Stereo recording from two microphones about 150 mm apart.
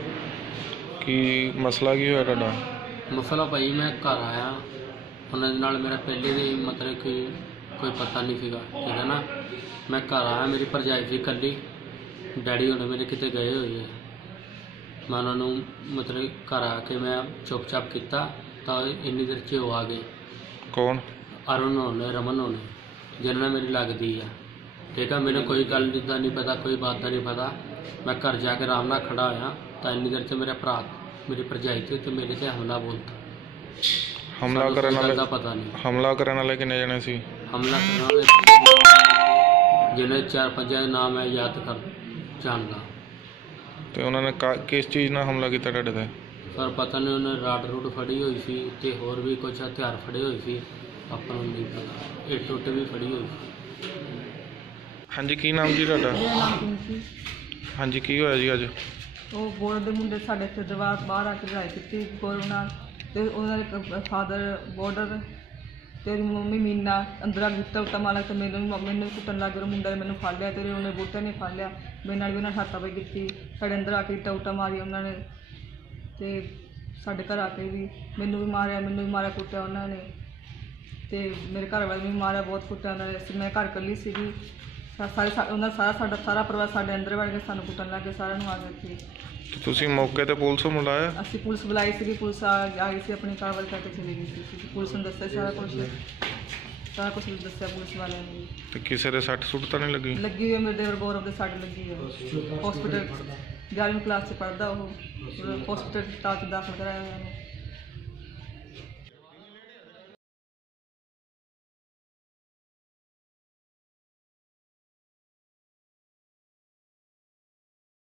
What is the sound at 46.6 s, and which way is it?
A man's voice, 20° left (ahead or behind).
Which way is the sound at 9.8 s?
25° left (ahead or behind).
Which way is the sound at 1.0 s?
5° left (ahead or behind).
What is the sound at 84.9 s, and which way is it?
Speech, 20° left (ahead or behind).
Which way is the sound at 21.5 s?
25° left (ahead or behind).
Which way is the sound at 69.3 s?
20° left (ahead or behind).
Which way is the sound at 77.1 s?
30° left (ahead or behind).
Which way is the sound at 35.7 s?
10° left (ahead or behind).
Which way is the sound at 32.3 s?
25° left (ahead or behind).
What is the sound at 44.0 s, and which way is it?
A man's voice, 5° left (ahead or behind).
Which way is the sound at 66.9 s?
20° left (ahead or behind).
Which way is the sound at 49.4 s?
20° left (ahead or behind).